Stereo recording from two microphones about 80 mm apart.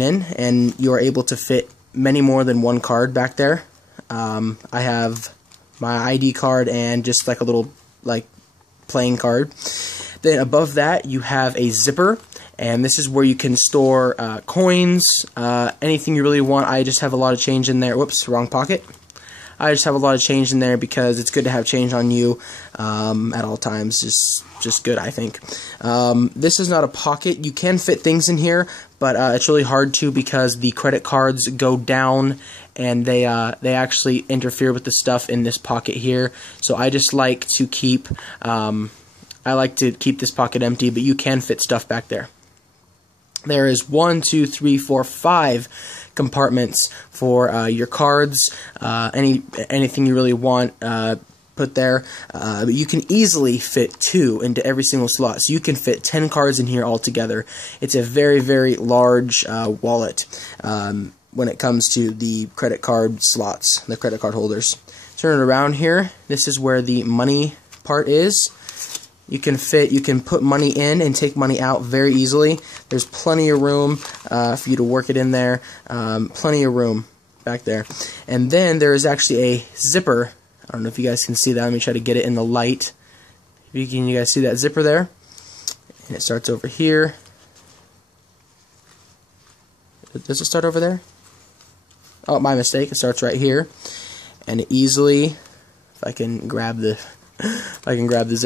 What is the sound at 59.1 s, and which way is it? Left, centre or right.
Speech, left.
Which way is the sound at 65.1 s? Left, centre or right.
Left.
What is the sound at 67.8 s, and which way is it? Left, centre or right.
Speech, left.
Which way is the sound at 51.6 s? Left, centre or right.
Left.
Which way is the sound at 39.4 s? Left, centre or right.
Centre.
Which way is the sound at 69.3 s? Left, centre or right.
Left.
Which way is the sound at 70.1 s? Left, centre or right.
Left.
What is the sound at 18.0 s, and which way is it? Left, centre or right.
Speech, left.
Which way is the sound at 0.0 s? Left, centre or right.
Left.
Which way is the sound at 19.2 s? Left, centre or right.
Centre.